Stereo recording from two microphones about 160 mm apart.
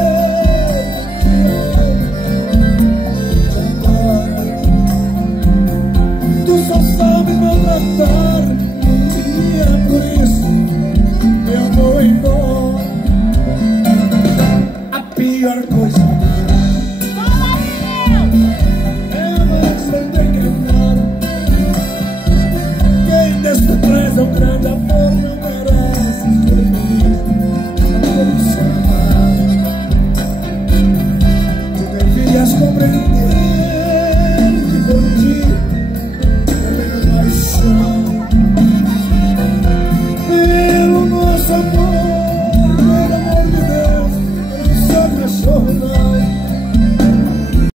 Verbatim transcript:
Tú só sabes maltratar e é por isso eu vou embora. A pior coisa é você ter que amar. Quem despreza um grande amor não merece ser feliz. Não ser amado. Tu deverias compreender que por ti eu tenho paixão. Pelo nosso amor, pelo amor de Deus, eu não sou cachorro não.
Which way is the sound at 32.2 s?
30° left (ahead or behind).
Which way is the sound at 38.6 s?
30° left (ahead or behind).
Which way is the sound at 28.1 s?
30° left (ahead or behind).